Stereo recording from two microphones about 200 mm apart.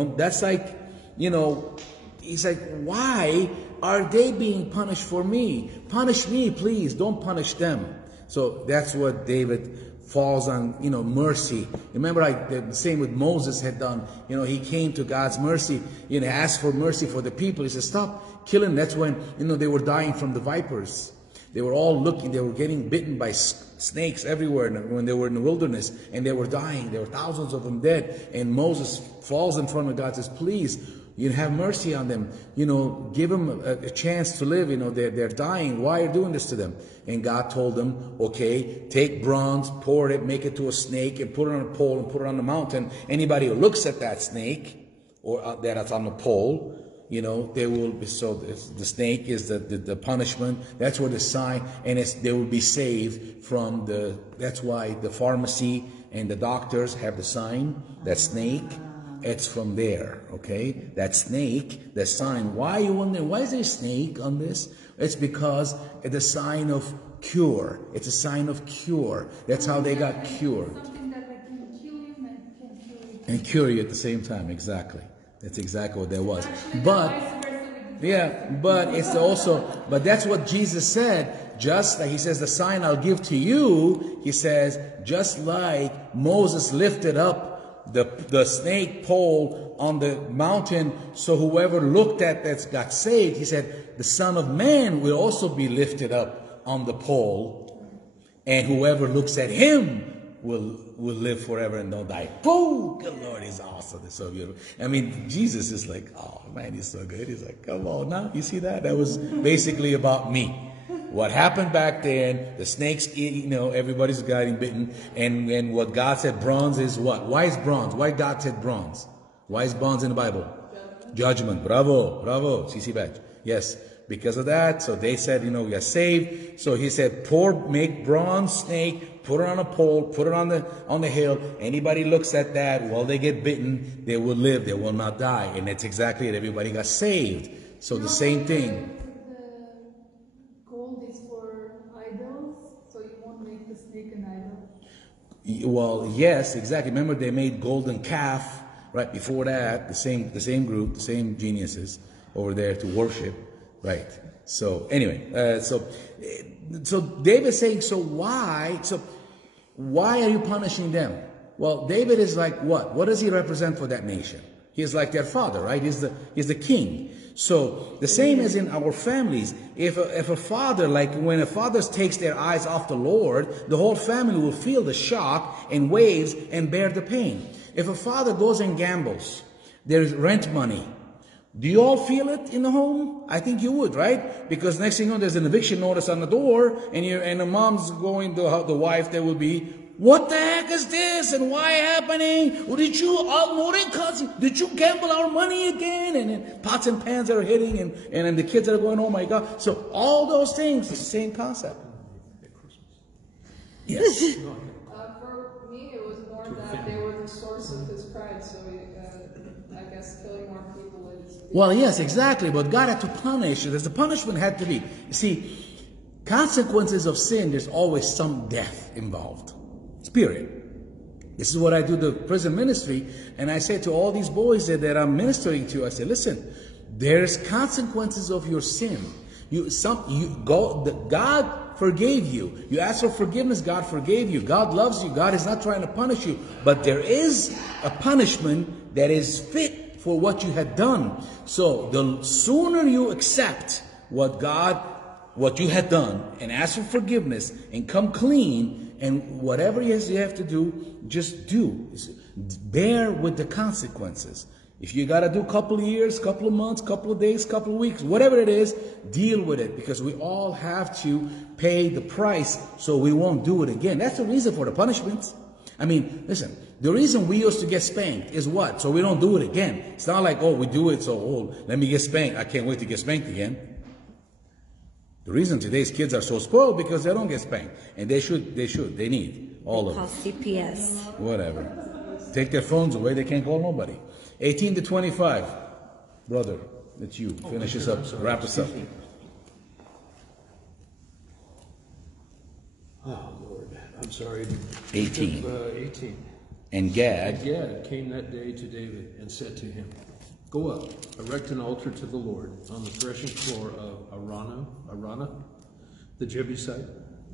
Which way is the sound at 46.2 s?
5° right (ahead or behind).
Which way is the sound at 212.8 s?
20° right (ahead or behind).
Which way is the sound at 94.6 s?
15° right (ahead or behind).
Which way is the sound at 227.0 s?
15° right (ahead or behind).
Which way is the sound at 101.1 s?
15° right (ahead or behind).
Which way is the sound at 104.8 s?
15° right (ahead or behind).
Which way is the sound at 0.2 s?
10° right (ahead or behind).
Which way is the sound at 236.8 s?
10° right (ahead or behind).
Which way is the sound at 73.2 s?
10° right (ahead or behind).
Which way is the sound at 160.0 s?
15° right (ahead or behind).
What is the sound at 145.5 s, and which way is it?
A man's voice, 15° right (ahead or behind).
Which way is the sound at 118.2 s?
15° right (ahead or behind).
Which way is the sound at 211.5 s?
20° right (ahead or behind).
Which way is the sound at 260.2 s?
15° right (ahead or behind).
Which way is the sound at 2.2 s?
10° right (ahead or behind).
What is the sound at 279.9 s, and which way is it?
Speech, 30° right (ahead or behind).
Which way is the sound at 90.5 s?
15° right (ahead or behind).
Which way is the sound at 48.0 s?
10° right (ahead or behind).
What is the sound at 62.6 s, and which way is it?
Speech, 15° right (ahead or behind).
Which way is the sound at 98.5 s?
15° right (ahead or behind).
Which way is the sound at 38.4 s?
15° right (ahead or behind).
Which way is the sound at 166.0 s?
10° right (ahead or behind).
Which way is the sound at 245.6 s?
Centre (ahead or behind).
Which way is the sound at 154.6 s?
15° right (ahead or behind).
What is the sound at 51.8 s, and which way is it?
A man's voice, 15° right (ahead or behind).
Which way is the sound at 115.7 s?
10° right (ahead or behind).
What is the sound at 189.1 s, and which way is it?
A man's voice, 10° right (ahead or behind).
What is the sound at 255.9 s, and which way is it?
A man's voice, 15° right (ahead or behind).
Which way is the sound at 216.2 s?
20° right (ahead or behind).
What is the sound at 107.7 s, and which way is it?
A man's voice, 15° right (ahead or behind).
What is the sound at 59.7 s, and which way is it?
Speech, 10° right (ahead or behind).